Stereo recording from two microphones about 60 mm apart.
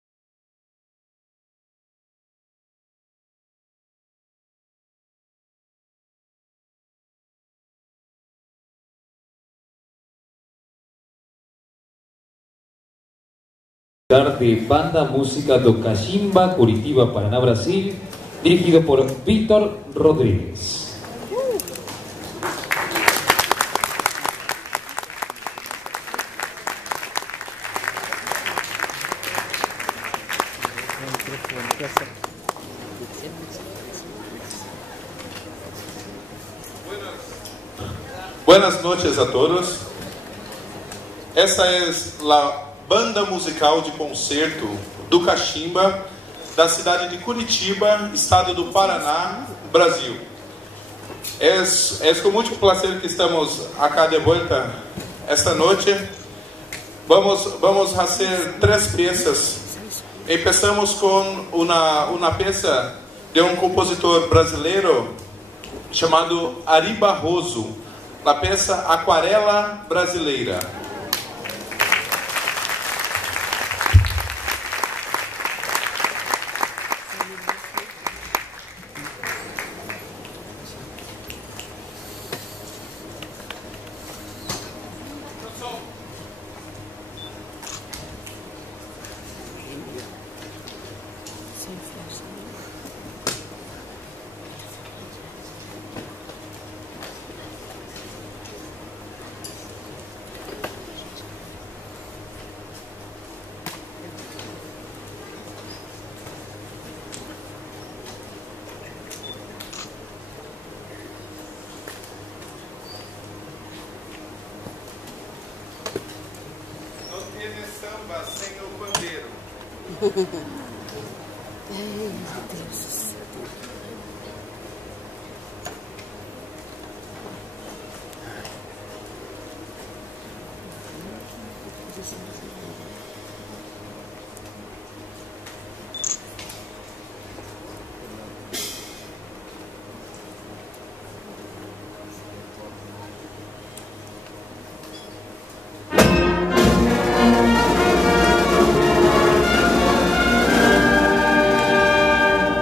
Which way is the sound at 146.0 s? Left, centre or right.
Centre.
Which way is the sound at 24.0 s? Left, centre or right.
Left.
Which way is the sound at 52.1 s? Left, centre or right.
Centre.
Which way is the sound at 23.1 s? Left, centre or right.
Centre.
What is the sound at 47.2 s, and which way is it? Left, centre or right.
A man's voice, left.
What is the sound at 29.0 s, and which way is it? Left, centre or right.
Applause, centre.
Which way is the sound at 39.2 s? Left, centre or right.
Centre.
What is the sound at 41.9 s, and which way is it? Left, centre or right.
A man's voice, left.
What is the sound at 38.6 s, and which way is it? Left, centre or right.
A man's voice, left.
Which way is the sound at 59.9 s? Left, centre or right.
Left.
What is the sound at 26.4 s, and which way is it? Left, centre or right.
Applause, left.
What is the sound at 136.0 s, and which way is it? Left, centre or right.
Camera, left.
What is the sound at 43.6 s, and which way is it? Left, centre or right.
A man's voice, left.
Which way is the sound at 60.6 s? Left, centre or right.
Centre.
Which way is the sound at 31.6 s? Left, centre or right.
Centre.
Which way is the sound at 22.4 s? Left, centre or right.
Right.